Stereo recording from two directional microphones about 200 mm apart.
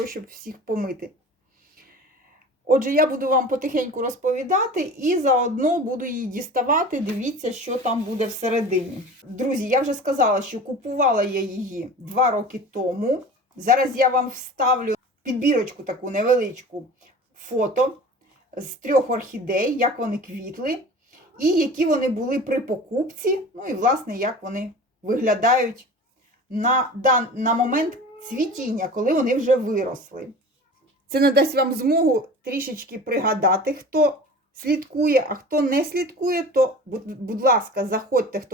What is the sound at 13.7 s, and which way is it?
A woman's voice, 45° right (ahead or behind).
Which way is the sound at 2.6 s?
45° right (ahead or behind).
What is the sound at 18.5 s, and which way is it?
Speech, 40° right (ahead or behind).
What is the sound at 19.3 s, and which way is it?
Speech, 40° right (ahead or behind).